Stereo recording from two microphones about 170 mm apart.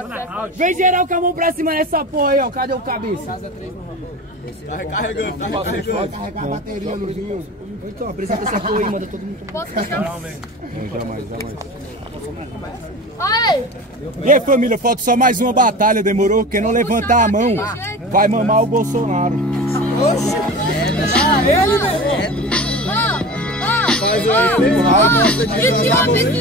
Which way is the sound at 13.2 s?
25° left (ahead or behind).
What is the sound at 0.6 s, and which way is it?
Speech, 50° right (ahead or behind).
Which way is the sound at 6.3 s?
45° right (ahead or behind).